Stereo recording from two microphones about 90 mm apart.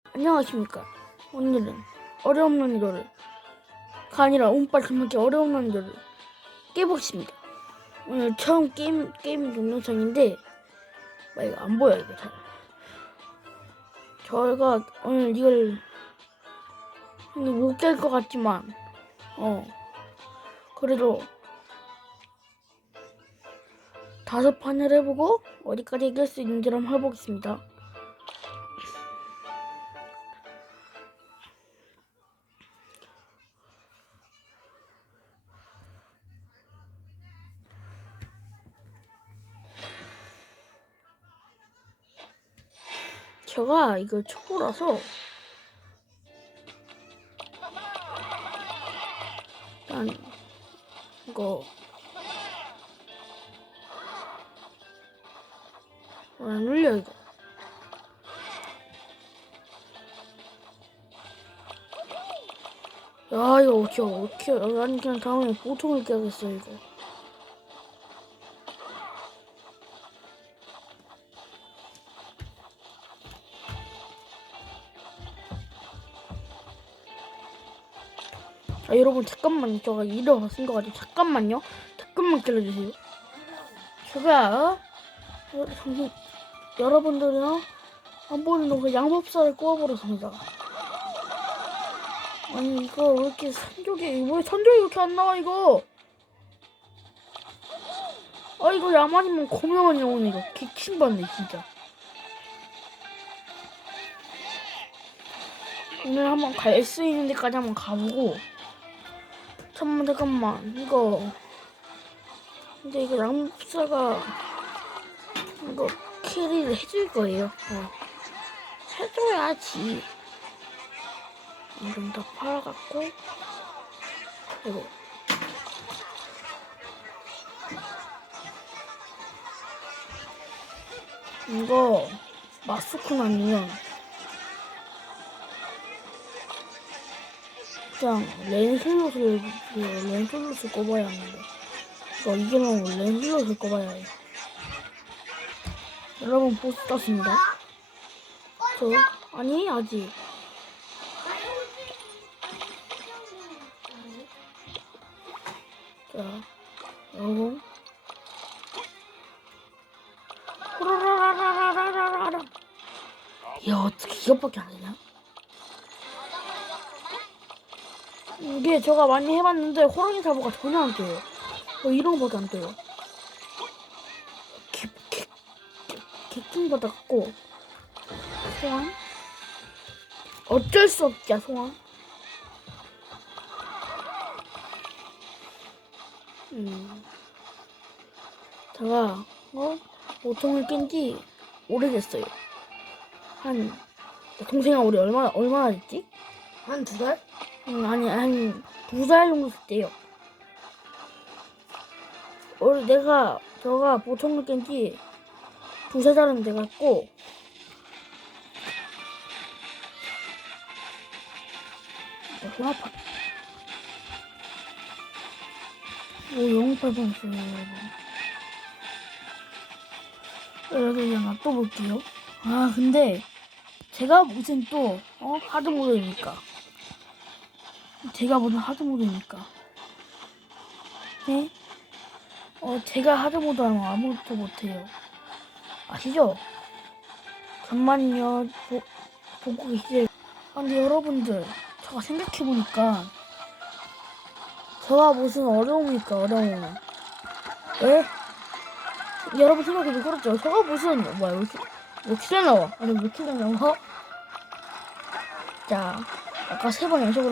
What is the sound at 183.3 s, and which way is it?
Horse, 50° right (ahead or behind).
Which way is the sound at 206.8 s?
Centre (ahead or behind).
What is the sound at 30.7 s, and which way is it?
Music, 5° left (ahead or behind).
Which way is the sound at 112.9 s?
5° right (ahead or behind).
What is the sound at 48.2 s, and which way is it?
Music, 90° right.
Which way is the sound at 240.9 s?
10° right (ahead or behind).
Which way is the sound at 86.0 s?
10° right (ahead or behind).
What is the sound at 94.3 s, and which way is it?
A child's voice, 20° left (ahead or behind).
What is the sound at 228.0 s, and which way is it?
Speech, centre (ahead or behind).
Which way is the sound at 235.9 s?
5° left (ahead or behind).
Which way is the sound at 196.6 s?
40° left (ahead or behind).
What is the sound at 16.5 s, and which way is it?
Music, 5° left (ahead or behind).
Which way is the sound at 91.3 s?
40° right (ahead or behind).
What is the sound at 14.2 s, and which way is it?
Speech, centre (ahead or behind).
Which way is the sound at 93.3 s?
15° left (ahead or behind).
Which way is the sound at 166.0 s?
Centre (ahead or behind).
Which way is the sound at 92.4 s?
30° left (ahead or behind).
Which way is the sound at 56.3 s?
15° left (ahead or behind).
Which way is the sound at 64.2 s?
5° left (ahead or behind).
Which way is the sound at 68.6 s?
60° right (ahead or behind).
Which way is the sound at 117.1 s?
Centre (ahead or behind).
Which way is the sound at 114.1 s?
35° left (ahead or behind).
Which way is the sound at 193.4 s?
20° left (ahead or behind).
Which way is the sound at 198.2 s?
25° left (ahead or behind).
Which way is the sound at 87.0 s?
10° right (ahead or behind).